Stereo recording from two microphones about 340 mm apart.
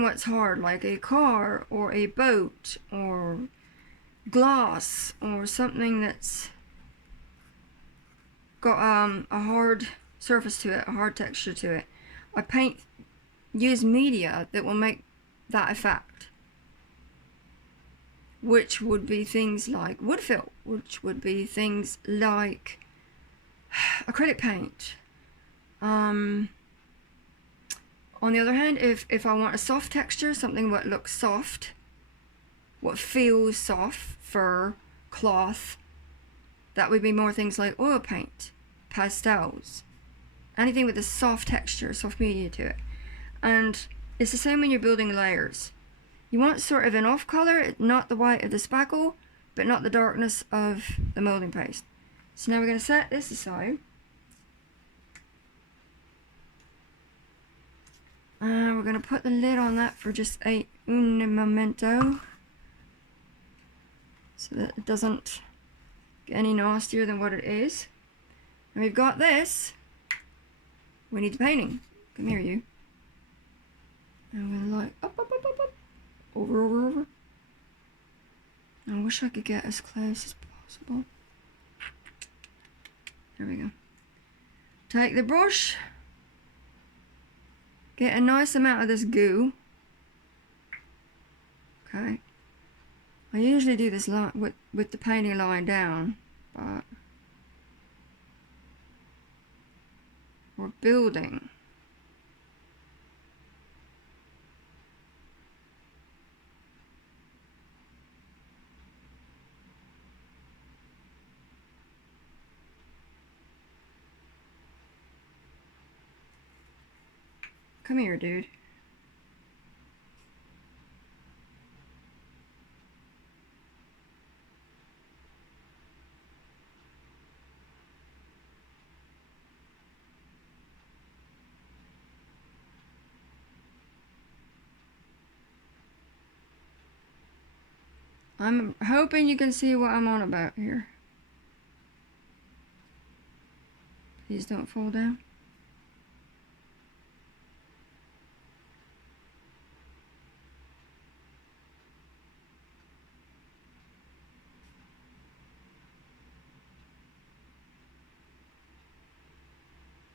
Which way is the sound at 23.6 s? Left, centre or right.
Right.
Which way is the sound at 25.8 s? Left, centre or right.
Right.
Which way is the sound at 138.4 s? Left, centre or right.
Right.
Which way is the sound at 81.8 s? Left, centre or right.
Right.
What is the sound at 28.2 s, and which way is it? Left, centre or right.
Speech, right.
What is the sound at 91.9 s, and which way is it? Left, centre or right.
Speech, right.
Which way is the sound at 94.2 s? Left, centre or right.
Right.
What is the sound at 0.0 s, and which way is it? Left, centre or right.
Speech, right.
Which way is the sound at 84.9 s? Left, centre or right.
Right.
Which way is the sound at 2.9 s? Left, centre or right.
Right.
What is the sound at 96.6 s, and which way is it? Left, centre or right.
Fart, right.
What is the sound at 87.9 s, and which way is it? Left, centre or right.
Speech, right.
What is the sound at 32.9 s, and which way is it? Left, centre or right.
Speech, right.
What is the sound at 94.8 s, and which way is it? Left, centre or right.
Speech, right.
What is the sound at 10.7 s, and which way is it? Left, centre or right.
Speech, right.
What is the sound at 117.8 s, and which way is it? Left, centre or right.
Speech, right.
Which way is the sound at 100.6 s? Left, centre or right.
Right.